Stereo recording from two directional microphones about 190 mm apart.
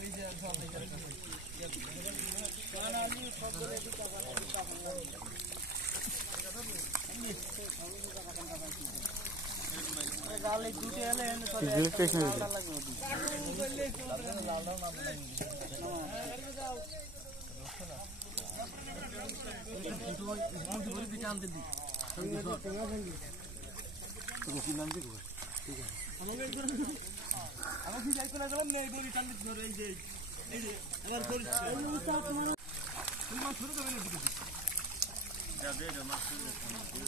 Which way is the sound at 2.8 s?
60° right (ahead or behind).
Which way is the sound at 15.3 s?
45° right (ahead or behind).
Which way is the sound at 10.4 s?
15° right (ahead or behind).